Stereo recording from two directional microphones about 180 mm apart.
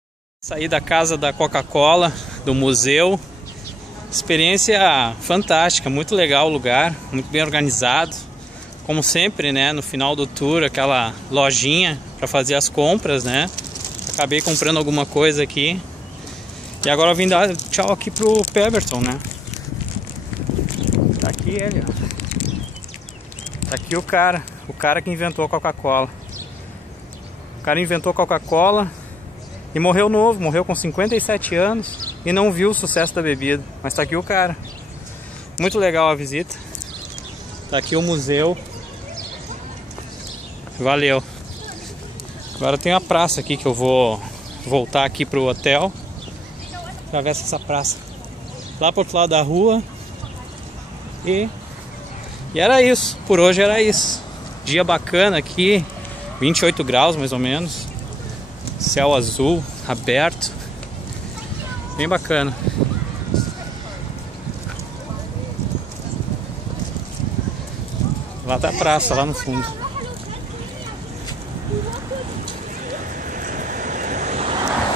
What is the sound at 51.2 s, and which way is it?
Speech, 40° right (ahead or behind).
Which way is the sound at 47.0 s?
40° right (ahead or behind).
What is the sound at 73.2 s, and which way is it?
Vehicle, 50° right (ahead or behind).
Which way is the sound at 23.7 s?
10° left (ahead or behind).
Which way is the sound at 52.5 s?
Centre (ahead or behind).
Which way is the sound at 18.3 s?
Centre (ahead or behind).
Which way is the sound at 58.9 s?
Centre (ahead or behind).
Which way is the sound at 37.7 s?
25° right (ahead or behind).